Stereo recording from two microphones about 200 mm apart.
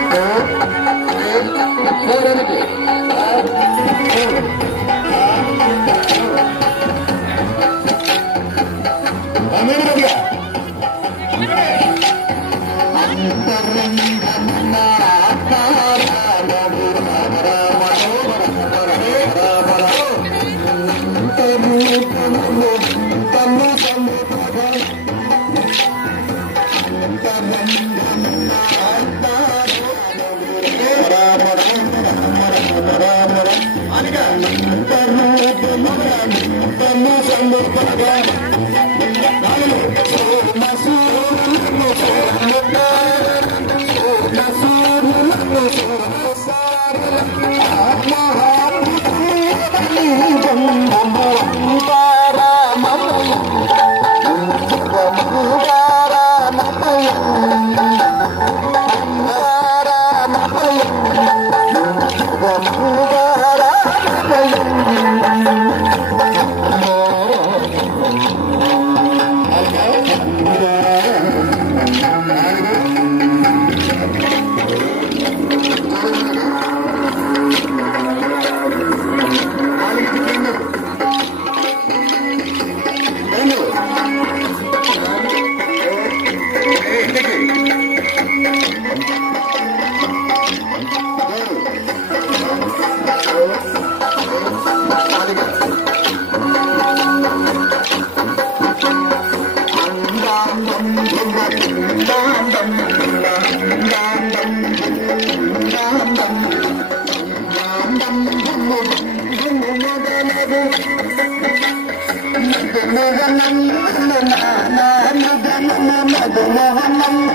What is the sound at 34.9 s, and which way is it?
Music, 80° left.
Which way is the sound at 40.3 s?
70° left (ahead or behind).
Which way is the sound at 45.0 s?
65° left (ahead or behind).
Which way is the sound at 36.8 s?
80° left.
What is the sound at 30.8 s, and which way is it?
Music, 70° left (ahead or behind).